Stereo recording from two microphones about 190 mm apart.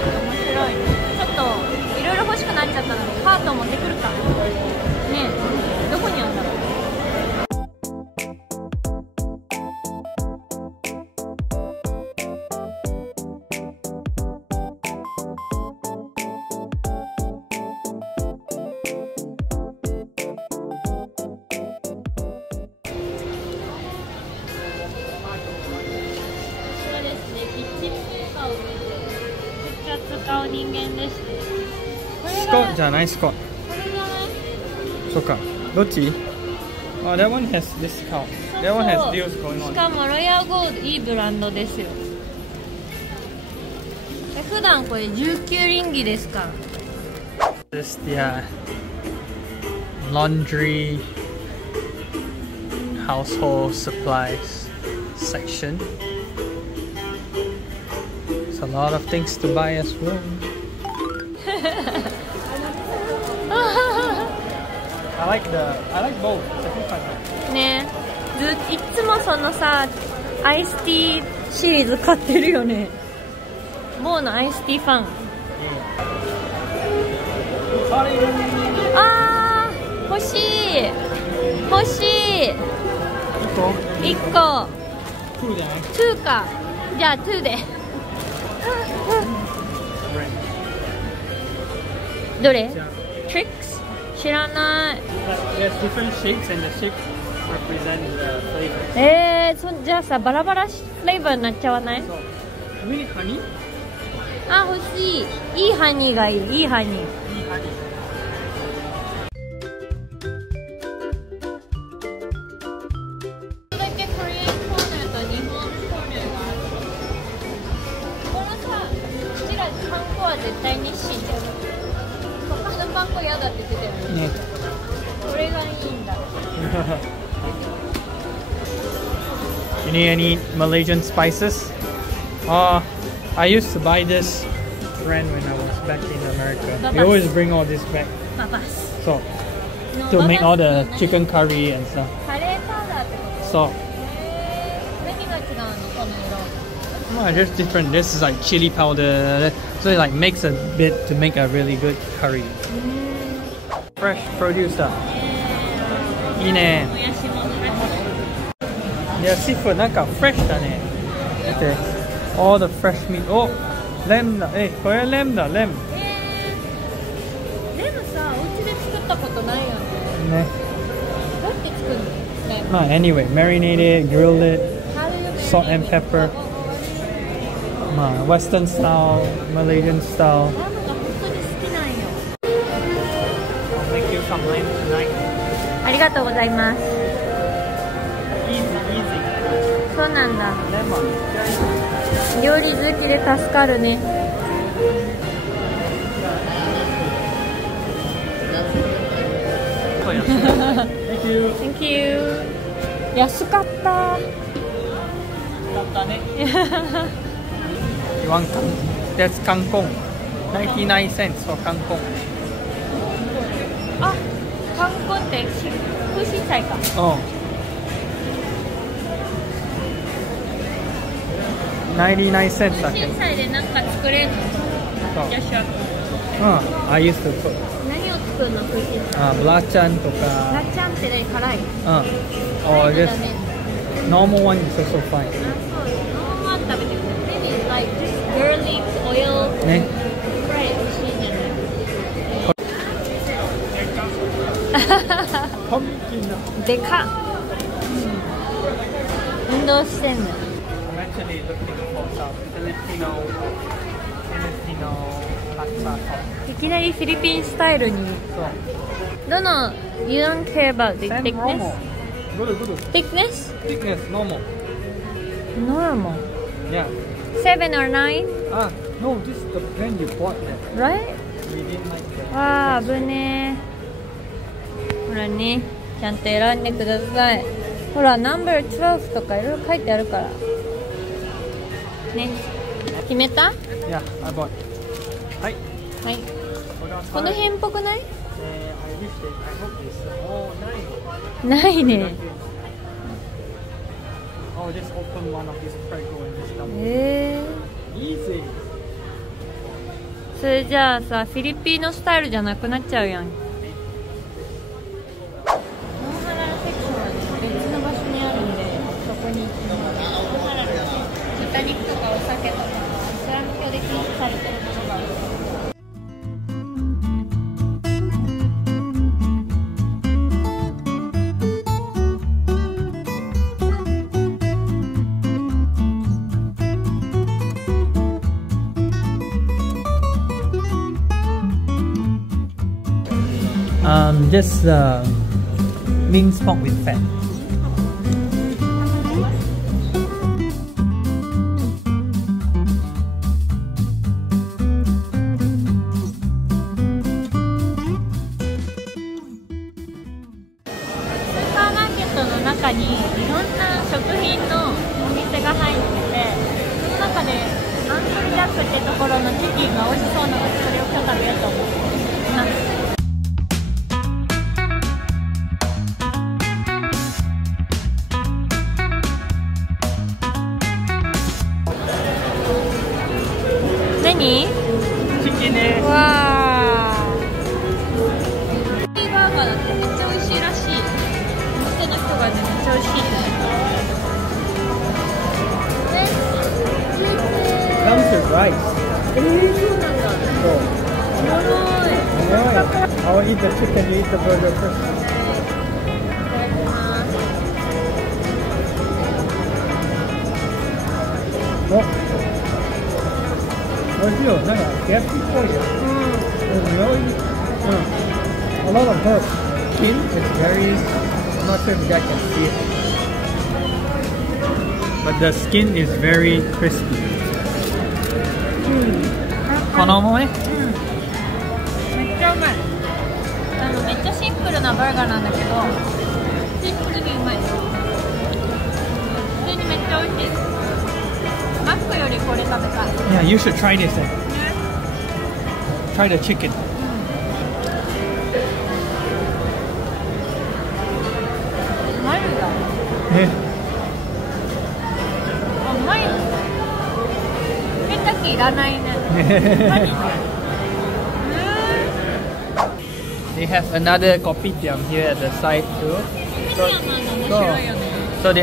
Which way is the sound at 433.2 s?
70° right (ahead or behind).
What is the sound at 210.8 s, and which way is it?
Speech, 5° right (ahead or behind).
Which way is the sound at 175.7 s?
45° right (ahead or behind).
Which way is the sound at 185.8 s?
15° left (ahead or behind).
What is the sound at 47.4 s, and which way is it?
Music, centre (ahead or behind).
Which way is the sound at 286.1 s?
25° left (ahead or behind).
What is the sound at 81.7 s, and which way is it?
Speech, centre (ahead or behind).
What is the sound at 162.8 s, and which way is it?
Speech, 15° right (ahead or behind).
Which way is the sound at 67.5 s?
5° right (ahead or behind).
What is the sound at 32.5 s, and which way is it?
Speech, 50° right (ahead or behind).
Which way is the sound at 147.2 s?
30° left (ahead or behind).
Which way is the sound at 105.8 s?
15° right (ahead or behind).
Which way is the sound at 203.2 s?
25° right (ahead or behind).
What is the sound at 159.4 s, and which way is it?
Speech, 10° right (ahead or behind).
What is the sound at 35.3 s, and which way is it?
Speech, 70° right (ahead or behind).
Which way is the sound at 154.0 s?
5° right (ahead or behind).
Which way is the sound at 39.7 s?
45° right (ahead or behind).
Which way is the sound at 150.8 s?
45° right (ahead or behind).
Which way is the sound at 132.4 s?
5° right (ahead or behind).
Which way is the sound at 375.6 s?
5° right (ahead or behind).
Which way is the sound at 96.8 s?
25° right (ahead or behind).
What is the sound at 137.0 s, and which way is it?
Speech, 45° left (ahead or behind).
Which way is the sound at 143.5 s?
35° left (ahead or behind).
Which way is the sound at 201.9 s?
Centre (ahead or behind).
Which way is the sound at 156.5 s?
5° right (ahead or behind).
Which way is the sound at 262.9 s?
25° right (ahead or behind).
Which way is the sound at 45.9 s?
40° right (ahead or behind).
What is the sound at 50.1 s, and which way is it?
Speech, centre (ahead or behind).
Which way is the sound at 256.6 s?
10° right (ahead or behind).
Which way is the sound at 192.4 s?
15° left (ahead or behind).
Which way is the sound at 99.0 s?
15° left (ahead or behind).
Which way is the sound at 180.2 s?
45° right (ahead or behind).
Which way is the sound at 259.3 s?
20° right (ahead or behind).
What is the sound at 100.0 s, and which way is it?
A woman's voice, centre (ahead or behind).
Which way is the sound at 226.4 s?
65° right (ahead or behind).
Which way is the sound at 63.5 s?
Centre (ahead or behind).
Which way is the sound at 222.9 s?
65° right (ahead or behind).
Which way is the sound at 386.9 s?
15° left (ahead or behind).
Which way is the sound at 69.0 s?
10° right (ahead or behind).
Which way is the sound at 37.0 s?
50° right (ahead or behind).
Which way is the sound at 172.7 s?
40° right (ahead or behind).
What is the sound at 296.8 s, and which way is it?
Vehicle, 15° right (ahead or behind).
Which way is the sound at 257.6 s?
15° right (ahead or behind).